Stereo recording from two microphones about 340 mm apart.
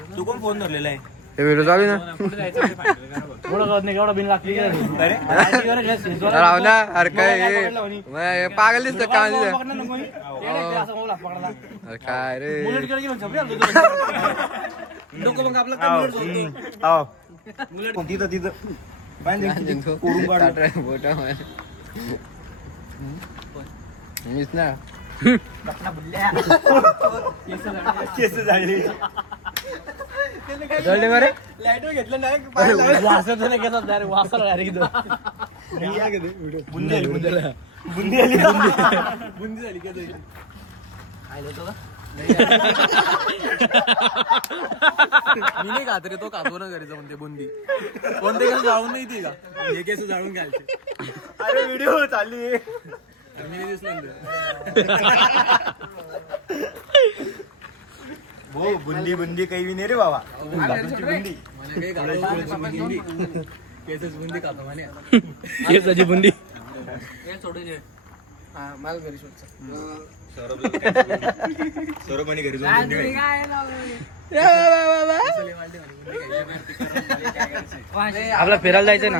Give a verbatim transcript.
तू कोण फोन धरलेला आहे? हे व्हिडिओ चालू ना. एवढा बिल लागली अरे काय पागल दिसत काय काय रे तिथं तिथं मीच ना केस झाले जळले मारे लाईट घेतलं नाही असं तर नाही घेतात डायरेक्ट वासाला डायरेक्ट बुंदी आली बुंदी आली बुंदी आली बुंदी झाली का तुझी काय होतं का मी नाही खात रे तो खातो ना घरी जाऊन ते बुंदी कोणते केस जाळून नाही ती का हे केस जाळून घालते अरे व्हिडिओ चालली मी नाही दिसलं वो बुंदी बुंदी काही भी नाही रे बाबा बुंदी केसच बुंदी खातो म्हणे केसाची बुंदी मला घरी सौरभ सौरभ आणि घरी जाऊन बुंदी आपला फिरायला जायचं ना.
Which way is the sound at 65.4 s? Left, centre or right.
Right.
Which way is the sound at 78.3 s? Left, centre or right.
Centre.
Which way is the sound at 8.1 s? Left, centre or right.
Centre.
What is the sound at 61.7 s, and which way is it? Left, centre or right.
Speech, right.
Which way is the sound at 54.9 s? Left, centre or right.
Centre.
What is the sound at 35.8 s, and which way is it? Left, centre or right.
A man's voice, right.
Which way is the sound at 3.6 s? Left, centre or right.
Right.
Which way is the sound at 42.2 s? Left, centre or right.
Centre.